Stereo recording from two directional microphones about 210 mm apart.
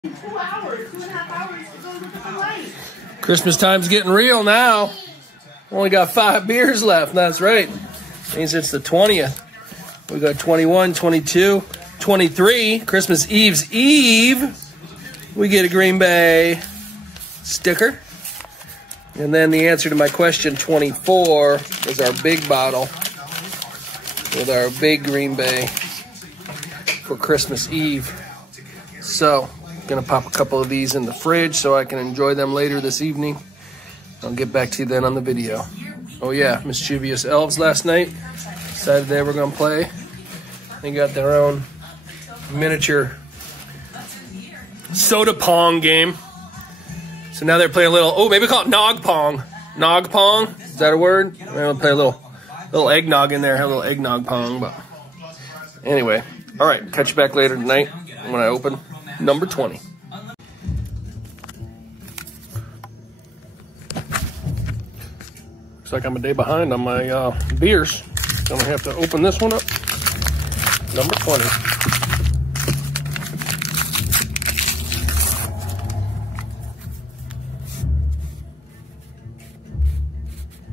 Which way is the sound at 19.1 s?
Centre (ahead or behind).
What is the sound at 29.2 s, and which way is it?
Speech, 5° right (ahead or behind).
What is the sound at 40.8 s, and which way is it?
A man's voice, centre (ahead or behind).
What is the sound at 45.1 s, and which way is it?
Speech, 5° right (ahead or behind).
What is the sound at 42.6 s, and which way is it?
A man's voice, 5° right (ahead or behind).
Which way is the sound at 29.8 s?
5° left (ahead or behind).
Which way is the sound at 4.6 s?
Centre (ahead or behind).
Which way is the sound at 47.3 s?
Centre (ahead or behind).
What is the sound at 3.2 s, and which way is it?
Speech, 20° right (ahead or behind).